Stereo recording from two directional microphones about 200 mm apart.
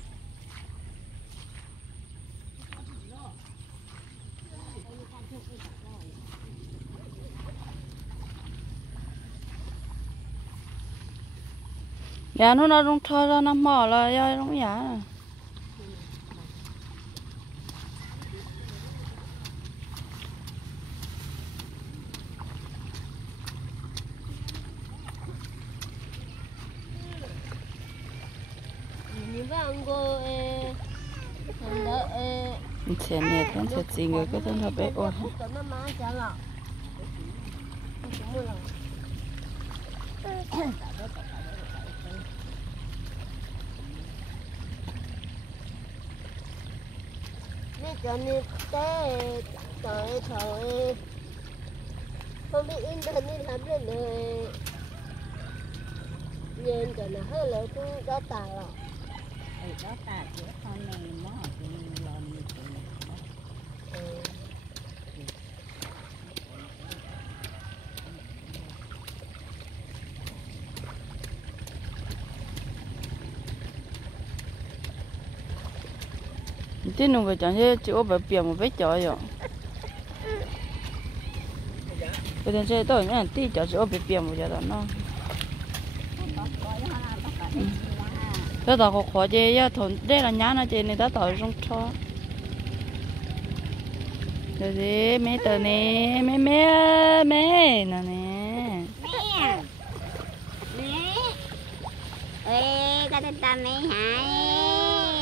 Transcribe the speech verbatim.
Dạ nó nó thơ ra năm mỏ là do nó giả.前年天才进个，嗰陣特別惡。你叫你帶帶頭誒，後面應該你睇唔到誒，人就係後來都搞大啦。誒，搞大咗，可能冇好啲浪嘅。Tin nó phải chọn chứ chịu bởi biển một vết chó rồi. Cái thằng chơi tôi nghe tí chó chịu bởi biển một giờ đó nó. Cái đó có khó chơi ya thốn đây là nhá nó chơi này ta tỏi trong cho. Rồi gì mấy tờ nè mấy mấy mấy nè nè. Mẹ. Mẹ. Ê cái tên ta mấy hả?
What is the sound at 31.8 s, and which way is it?
Boat, 10° left (ahead or behind).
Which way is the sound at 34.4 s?
5° left (ahead or behind).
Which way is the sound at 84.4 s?
10° left (ahead or behind).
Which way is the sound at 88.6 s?
20° left (ahead or behind).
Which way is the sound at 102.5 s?
55° right (ahead or behind).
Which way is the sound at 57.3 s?
5° left (ahead or behind).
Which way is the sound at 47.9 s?
15° left (ahead or behind).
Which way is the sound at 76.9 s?
20° left (ahead or behind).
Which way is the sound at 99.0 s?
25° right (ahead or behind).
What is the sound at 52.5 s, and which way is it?
Speech, 15° left (ahead or behind).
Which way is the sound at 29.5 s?
40° left (ahead or behind).